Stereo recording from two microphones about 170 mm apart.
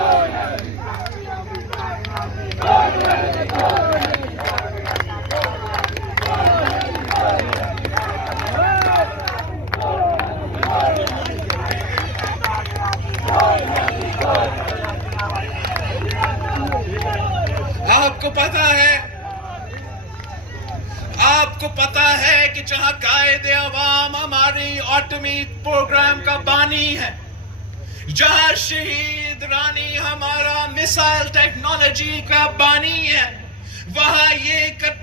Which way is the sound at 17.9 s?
55° right (ahead or behind).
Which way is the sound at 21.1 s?
55° right (ahead or behind).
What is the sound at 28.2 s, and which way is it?
A man's voice, 35° right (ahead or behind).